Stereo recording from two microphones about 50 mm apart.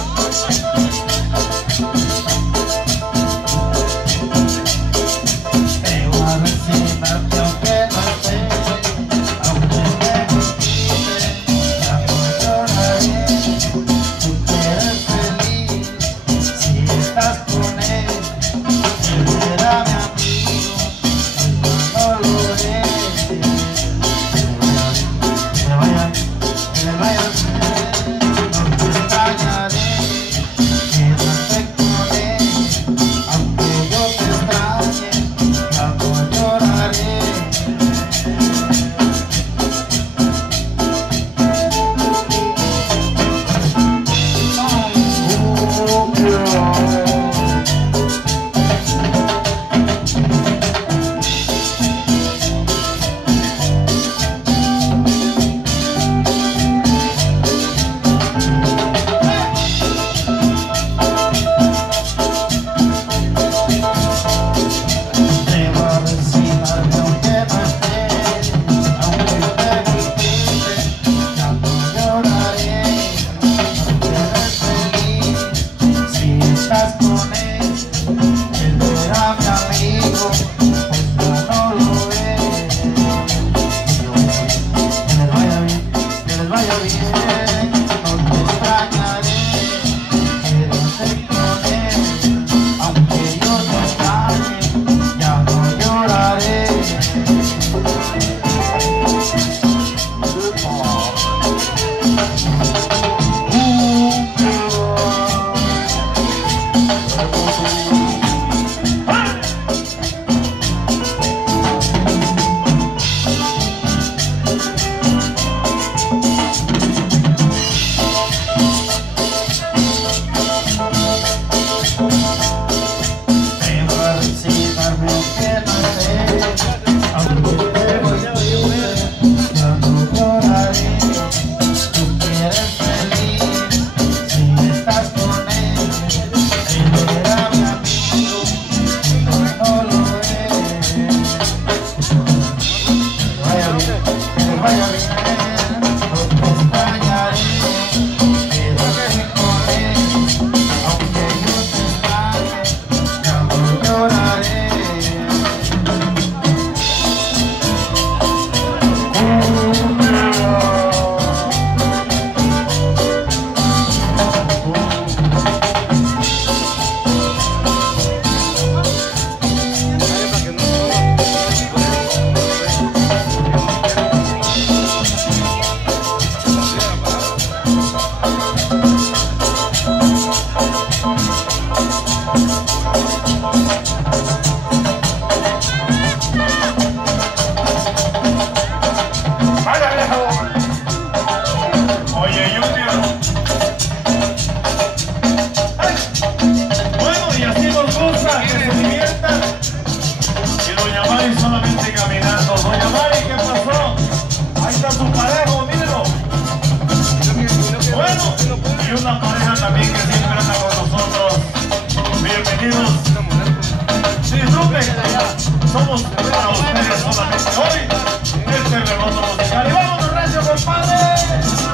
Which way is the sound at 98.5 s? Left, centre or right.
Left.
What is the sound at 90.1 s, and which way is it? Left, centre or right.
Music, left.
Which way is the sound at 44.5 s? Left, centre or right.
Centre.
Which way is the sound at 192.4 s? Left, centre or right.
Left.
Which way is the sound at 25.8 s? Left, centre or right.
Centre.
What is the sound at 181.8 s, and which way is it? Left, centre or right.
Music, left.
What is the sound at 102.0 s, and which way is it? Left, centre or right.
Music, left.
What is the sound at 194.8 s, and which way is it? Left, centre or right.
Music, centre.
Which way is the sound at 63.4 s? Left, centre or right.
Centre.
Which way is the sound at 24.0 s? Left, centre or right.
Centre.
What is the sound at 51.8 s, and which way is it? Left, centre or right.
Music, centre.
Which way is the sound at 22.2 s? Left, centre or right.
Centre.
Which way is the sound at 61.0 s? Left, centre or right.
Centre.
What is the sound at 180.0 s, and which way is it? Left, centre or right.
Music, left.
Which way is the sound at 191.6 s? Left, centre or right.
Left.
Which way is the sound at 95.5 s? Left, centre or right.
Left.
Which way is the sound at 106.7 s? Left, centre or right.
Left.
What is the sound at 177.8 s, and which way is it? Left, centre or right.
Music, left.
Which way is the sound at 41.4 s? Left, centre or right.
Centre.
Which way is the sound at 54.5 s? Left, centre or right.
Centre.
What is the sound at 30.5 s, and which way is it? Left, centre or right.
Music, centre.